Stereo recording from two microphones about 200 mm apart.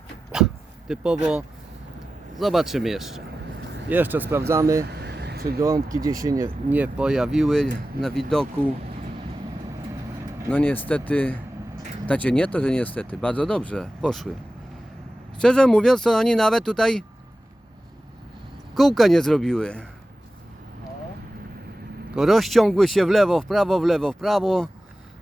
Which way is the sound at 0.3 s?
5° right (ahead or behind).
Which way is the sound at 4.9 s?
55° right (ahead or behind).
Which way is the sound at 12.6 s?
5° left (ahead or behind).